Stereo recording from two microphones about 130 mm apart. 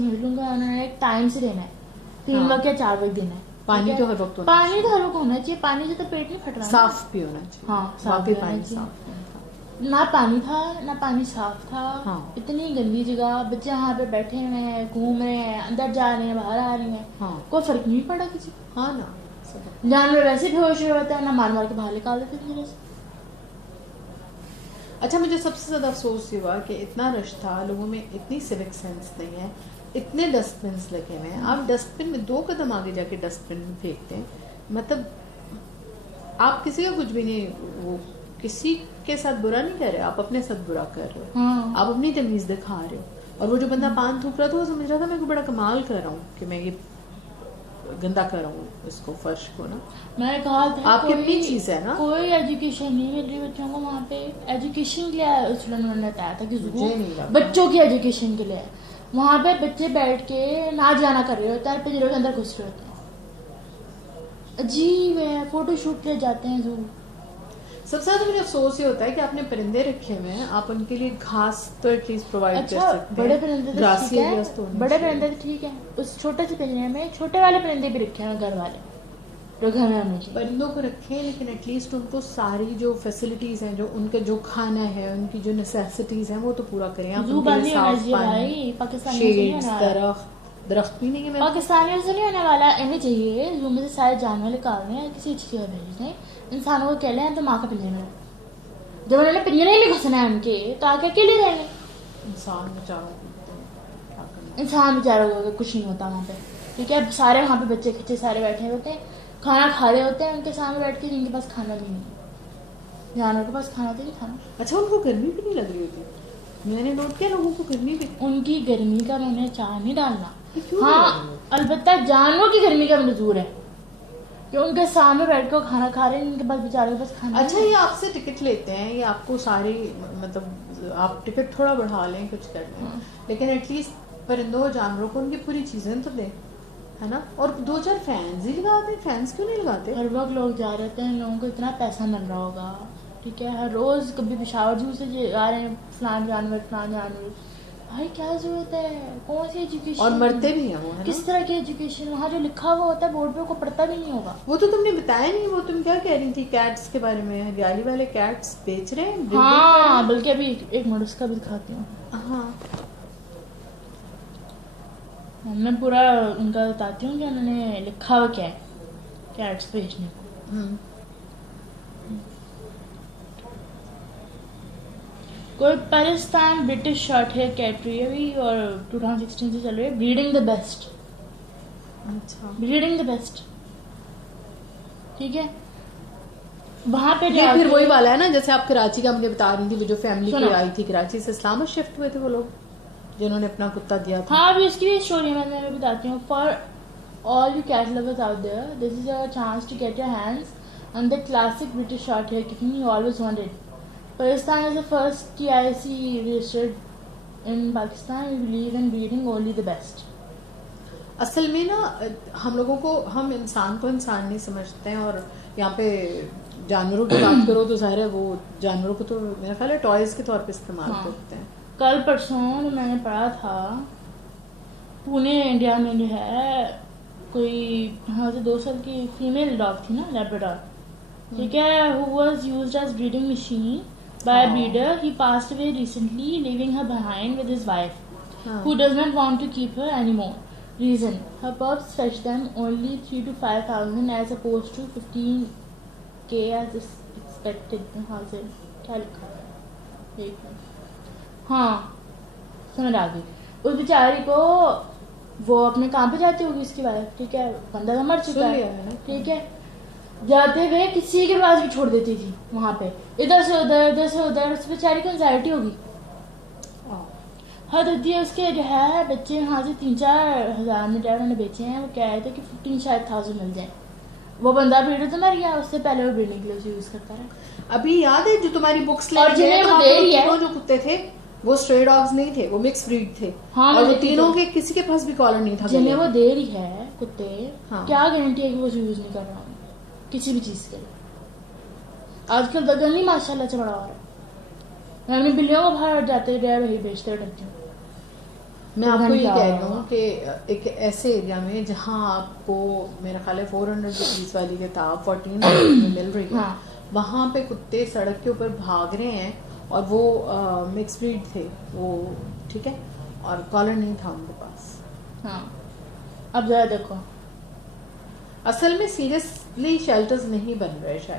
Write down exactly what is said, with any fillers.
लूंगा, उन्होंने एक टाइम से देना है, तीन वक्त या चार वक्त देना है। पानी तो हर वक्त होना चाहिए, पानी तो हर वक्त होना चाहिए, पानी से तो पेट नहीं फट रहा, साफ भी होना चाहिए। हाँ, साफ पानी साफ। ना पानी था ना पानी साफ था। हाँ। इतनी गंदी जगह, बच्चे यहाँ पे बैठे हुए हैं, घूम रहे हैं, अंदर जा रहे हैं, बाहर आ रहे हैं। हाँ। कोई फर्क नहीं पड़ा किसी को। हाँ ना, जानवर वैसे बेहोश हो जाता है ना, मार मार के बाहर निकाल देते थे। अच्छा, मुझे सबसे ज्यादा अफसोस ये हुआ कि इतना रश था, लोगों में इतनी सिविक सेंस नहीं है, इतने डस्टबिन लगे हुए हैं। आप डस्टबिन में दो कदम आगे जाके डस्टबिन में फेंकते हैं, मतलब आप किसी का कुछ भी नहीं, वो किसी के साथ बुरा नहीं कर रहे, आप अपने साथ बुरा कर रहे हो। हाँ। आप अपनी तमीज दिखा रहे हो। और वो जो बंदा पान थूक रहा था वो समझ रहा था मैं बड़ा कमाल कर रहा हूँ कि मैं ये गंदा कर रहा हूँ इसको, फर्श को ना। मैंने कहा था आपकी अपनी चीज है ना, कोई एजुकेशन नहीं मिल रही बच्चों को वहाँ पे। एजुकेशन के लिए उन्होंने बताया था कि बच्चों की एजुकेशन के लिए वहाँ पे बच्चे बैठ के नाच गाना कर रहे होते हैं, पिंजरों के अंदर घुस रहे होते हैं। अजीब है, फोटो शूट ले जाते हैं जू। सबसे ज्यादा मुझे अफसोस ये होता है कि आपने परिंदे रखे हुए हैं, आप उनके लिए घास तो एटलीस्ट प्रोवाइड अच्छा, कर सकते हैं। बड़े परिंदे तो ठीक है, बड़े परिंदे तो ठीक है। उस छोटे से पिंजरे में छोटे वाले परिंदे भी रखे हैं घर वाले, तो घर में मुझे परिंदों को रखे, लेकिन एटलीस्ट उनको सारी जो फैसिलिटीज हैं, जो उनका जो खाना है, उनकी जो नेसेसिटीज हैं वो तो पूरा करें। आप दरख्त भी नहीं है, पाकिस्तानियों से नहीं होने वाला। इन्हें चाहिए जू में से सारे जानवर निकालने हैं, किसी अच्छी जगह भेजने। इंसानों को कह लें तो माँ का पिंजरे में, जब उन्होंने पिंजरे में घुसना है उनके, तो आके अकेले रहेंगे। इंसान बेचारों इंसान बेचारों को कुछ नहीं होता वहाँ पे, ठीक है। सारे वहाँ पे बच्चे खच्चे सारे बैठे होते हैं, खाना खा रहे होते हैं उनके सामने बैठ के, जिनके पास खाना भी नहीं, जानवर के पास खाना तो नहीं खाना। अच्छा, उनको गर्मी भी नहीं लग रही होती? मैंने नोट किया लोगों को गर्मी भी, उनकी गर्मी का उन्होंने चाह नहीं डालना। हाँ, अलबत्ता जानवरों की गर्मी का मंजूर है कि उनके सामने बैठ कर खाना खा रहे हैं, उनके पास बेचारे के पास खाना। अच्छा, ये आपसे टिकट लेते हैं, ये आपको सारी मतलब आप टिकट थोड़ा बढ़ा लें, कुछ कर लें, हाँ। लेकिन एटलीस्ट परिंदों और जानवरों को उनकी पूरी चीजें तो दें, है ना। और दो चार फैंस ही लगाते, फैंस क्यों नहीं लगाते? हर वक्त लोग जा रहे हैं, लोगों को इतना पैसा मिल रहा होगा, ठीक है। हर रोज कभी पेशावर जू से आ रहे हैं, फलान जानवर फलान जानवर, भाई क्या जरूरत है? कौन सी एजुकेशन? और मरते भी हैं वो, है ना? किस तरह की एजुकेशन? वहाँ जो लिखा हुआ होता है बोर्ड पे को पढ़ता भी नहीं होगा। वो तो तुमने बताया नहीं, वो तुम क्या कह रही थी कैट्स के बारे में? हरियाली वाले कैट्स बेच रहे हैं। हाँ, बल्कि अभी एक मिनट उसका भी दिखाती हूँ। हाँ, मैं पूरा उनका बताती हूँ कि उन्होंने लिखा हुआ क्या है कैट्स बेचने को। Pakistan British short hair cattery है भी और टू थाउजेंड सिक्सटीन से चल रही है, ब्रीडिंग द बेस्ट। अच्छा, ब्रीडिंग द बेस्ट, ठीक है। वहाँ पे ये फिर वही वाला है ना, जैसे आप कराची का मुझे बता रही थी, वो जो फैमिली कोई आई थी कराची से इस्लामाबाद शिफ्ट हुए थे वो लोग, जिन्होंने अपना कुत्ता दिया था। हाँ, अभी इसकी भी स्टोरी मैं मैं बताती हूँ। For all you cat lovers out there, this is your chance to get your hands on the classic British short hair kitten you always wanted. Pakistan is the first T I C registered in Pakistan. We believe in breeding only the best. असल में ना हम लोगों को, हम इंसान को इंसान नहीं समझते हैं, और यहाँ पे जानवरों की बात करो तो ज़ाहिर है वो जानवरों को तो मेरा ख्याल है टॉयज़ के तौर पे इस्तेमाल हाँ। करते हैं। कल परसों मैंने पढ़ा था पुणे इंडिया में जो है कोई हाँ से दो साल की फीमेल डॉग थी ना, लैब्राडोर, ठीक है, who was used as breeding machine by a breeder. He passed away recently, leaving her behind with his wife, हाँ. who does not want to keep her anymore. Reason: her pups fetch them only three to five thousand as opposed to fifteen k as expected. हाँ से क्या लिखा है? एक हाँ समझ आ गई। उस बेचारी को, वो अपने काम पे जाती होगी उसकी वाइफ, ठीक है, बंदा मर चुका है, ठीक है, जाते हुए किसी के पास भी छोड़ देती थी वहाँ पे, इधर से उधर इधर से उधर, उस बेचारी को एंजाइटी होगी, हद होती है। उसके जो है बच्चे यहाँ से तीन चार हजार में डैड ने बेचे हैं, वो कह रहे थे कि फिफ्टीन शायद थाउजेंड मिल जाए। वो बंदा ब्रीडर तो मर गया, उससे पहले वो ब्रीडिंग के लिए उसे यूज करता रहा। अभी याद है जो तुम्हारी बुक्स लेके जो कुत्ते थे वो स्ट्रे डॉग्स नहीं थे, वो मिक्स ब्रीड थे, हाँ, और वो तीनों के किसी के पास भी कॉलर नहीं था। जिन्हें वो दे रही है कुत्ते, हाँ। क्या गारंटी है कि वो यूज नहीं कर रहा है किसी भी चीज के लिए? आजकल दगन नहीं माशाल्लाह से बड़ा हो रहा है। मैं अपनी बिल्लियों को बाहर जाते वही बेचते रहती हूँ। मैं आपको ये कह रही हूँ कि एक ऐसे एरिया में जहाँ आपको मेरा ख्याल है फोर हंड्रेड रुपीज वाली किताब फोर्टीन हंड्रेड में मिल रही है, हाँ। वहाँ पे कुत्ते सड़क के ऊपर भाग रहे हैं, और वो मिक्स ब्रीड थे वो, ठीक है, और कॉलर नहीं था उनके पास, हाँ। अब जरा देखो, असल में सीरियसली शेल्टर्स नहीं बन रहे शायद।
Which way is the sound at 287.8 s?
35° right (ahead or behind).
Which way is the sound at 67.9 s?
55° left (ahead or behind).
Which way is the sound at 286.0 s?
35° right (ahead or behind).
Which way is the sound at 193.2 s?
50° left (ahead or behind).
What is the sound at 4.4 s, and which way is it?
A woman's voice, 35° right (ahead or behind).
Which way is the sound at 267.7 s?
50° right (ahead or behind).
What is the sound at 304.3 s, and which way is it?
A woman's voice, 50° left (ahead or behind).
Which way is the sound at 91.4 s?
40° right (ahead or behind).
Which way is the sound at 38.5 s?
55° left (ahead or behind).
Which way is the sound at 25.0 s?
60° left (ahead or behind).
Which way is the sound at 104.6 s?
35° right (ahead or behind).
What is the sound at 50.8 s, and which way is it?
A woman's voice, 50° left (ahead or behind).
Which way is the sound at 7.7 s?
30° right (ahead or behind).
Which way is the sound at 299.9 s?
60° left (ahead or behind).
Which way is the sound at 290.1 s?
35° right (ahead or behind).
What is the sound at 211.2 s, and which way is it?
A woman's voice, 55° left (ahead or behind).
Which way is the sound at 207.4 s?
30° right (ahead or behind).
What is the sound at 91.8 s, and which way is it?
A woman's voice, 40° right (ahead or behind).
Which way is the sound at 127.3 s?
65° left (ahead or behind).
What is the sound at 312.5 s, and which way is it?
A woman's voice, 40° left (ahead or behind).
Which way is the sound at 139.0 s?
55° left (ahead or behind).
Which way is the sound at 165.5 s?
45° right (ahead or behind).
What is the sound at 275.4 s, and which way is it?
A woman's voice, 40° right (ahead or behind).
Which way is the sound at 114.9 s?
55° left (ahead or behind).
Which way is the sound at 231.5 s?
55° right (ahead or behind).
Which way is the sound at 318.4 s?
55° left (ahead or behind).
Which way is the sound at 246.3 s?
30° right (ahead or behind).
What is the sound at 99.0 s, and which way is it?
A woman's voice, 35° right (ahead or behind).